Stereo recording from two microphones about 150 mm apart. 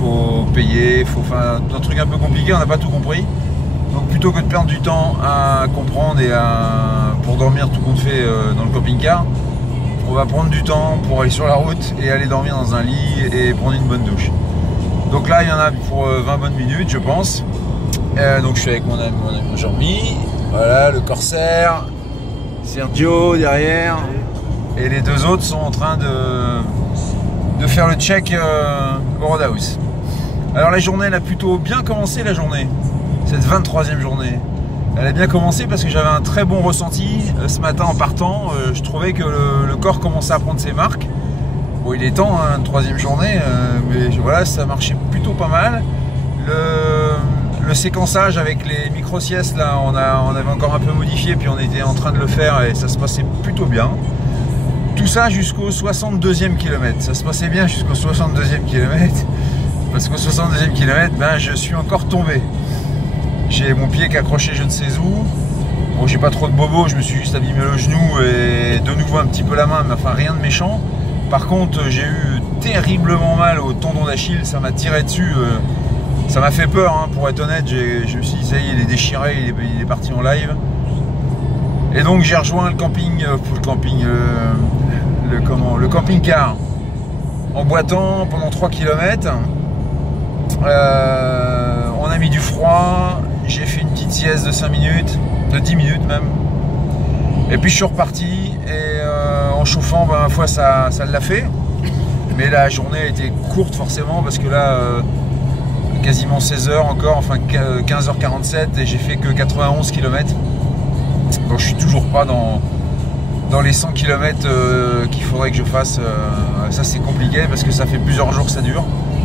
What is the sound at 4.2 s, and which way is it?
Speech, 10° left (ahead or behind).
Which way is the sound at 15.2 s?
10° left (ahead or behind).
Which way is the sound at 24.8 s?
5° left (ahead or behind).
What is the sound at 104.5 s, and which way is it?
Speech, 5° left (ahead or behind).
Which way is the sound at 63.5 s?
5° left (ahead or behind).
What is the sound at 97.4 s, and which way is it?
Speech, 5° left (ahead or behind).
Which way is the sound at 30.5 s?
Centre (ahead or behind).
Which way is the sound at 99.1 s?
10° left (ahead or behind).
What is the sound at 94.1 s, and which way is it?
Speech, 5° left (ahead or behind).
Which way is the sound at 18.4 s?
35° left (ahead or behind).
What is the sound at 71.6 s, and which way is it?
Speech, 5° left (ahead or behind).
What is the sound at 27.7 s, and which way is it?
Speech, centre (ahead or behind).